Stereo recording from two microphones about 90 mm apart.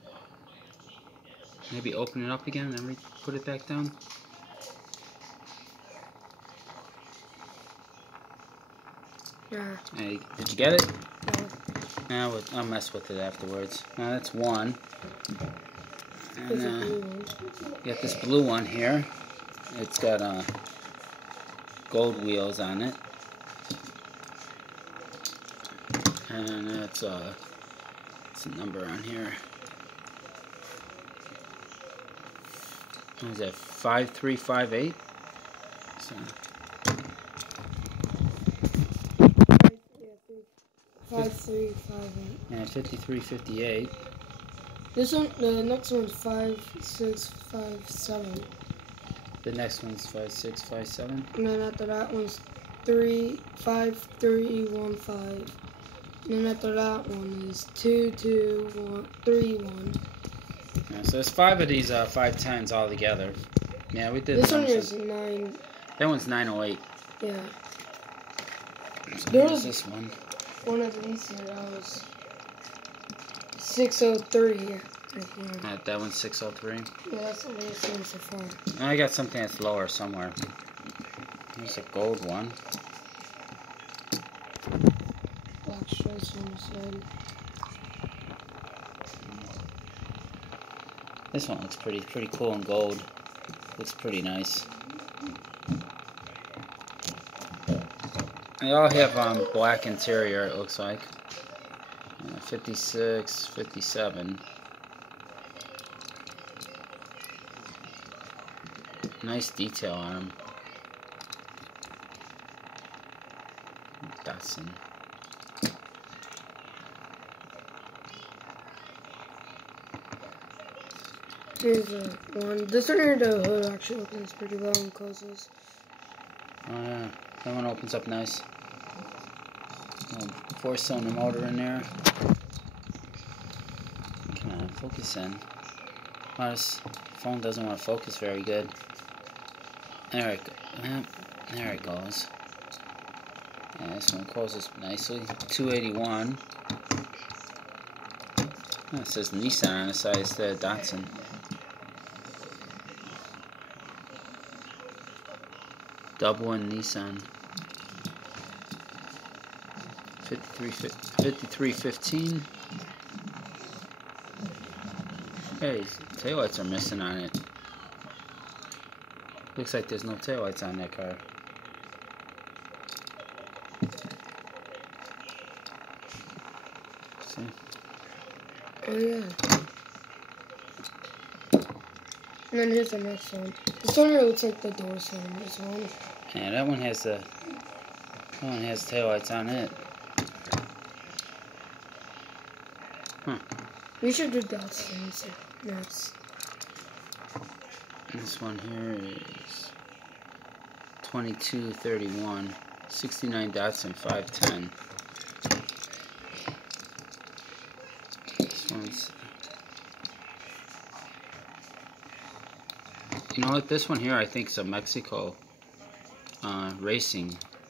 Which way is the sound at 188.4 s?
10° left (ahead or behind).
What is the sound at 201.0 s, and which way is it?
Speech, 5° left (ahead or behind).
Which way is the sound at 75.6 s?
5° left (ahead or behind).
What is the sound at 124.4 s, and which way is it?
Speech, 5° left (ahead or behind).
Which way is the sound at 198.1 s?
10° left (ahead or behind).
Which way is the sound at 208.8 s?
20° left (ahead or behind).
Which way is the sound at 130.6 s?
10° left (ahead or behind).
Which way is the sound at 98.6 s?
10° left (ahead or behind).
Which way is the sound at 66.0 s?
10° left (ahead or behind).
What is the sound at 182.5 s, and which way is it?
Speech, 35° left (ahead or behind).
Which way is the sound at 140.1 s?
5° left (ahead or behind).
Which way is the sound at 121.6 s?
20° left (ahead or behind).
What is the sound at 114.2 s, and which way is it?
Speech, 10° left (ahead or behind).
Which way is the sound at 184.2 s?
25° left (ahead or behind).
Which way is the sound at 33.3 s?
5° left (ahead or behind).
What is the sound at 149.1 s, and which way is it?
Speech, 10° left (ahead or behind).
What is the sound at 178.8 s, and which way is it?
Speech, 10° left (ahead or behind).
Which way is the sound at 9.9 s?
5° right (ahead or behind).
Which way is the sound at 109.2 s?
10° left (ahead or behind).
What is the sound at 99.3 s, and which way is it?
Speech, centre (ahead or behind).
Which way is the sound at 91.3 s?
Centre (ahead or behind).